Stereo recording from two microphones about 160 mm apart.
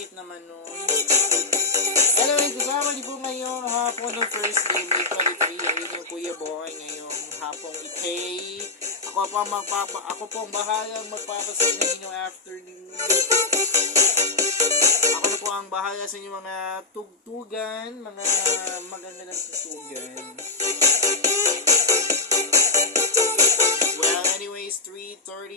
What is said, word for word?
naman nun. Anyway, kasama po ngayong hapon ng first day, May twenty-three, yun yung Kuya Boy ngayong hapong ikay. Ako po magpapa, ako po ang bahalang magpapasay ng inyong afternoon. Ako na po ang bahala sa inyong mga tugtugan, mga magandang tugtugan. Well, anyways, three thirty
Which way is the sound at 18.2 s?
45° right (ahead or behind).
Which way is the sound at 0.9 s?
45° right (ahead or behind).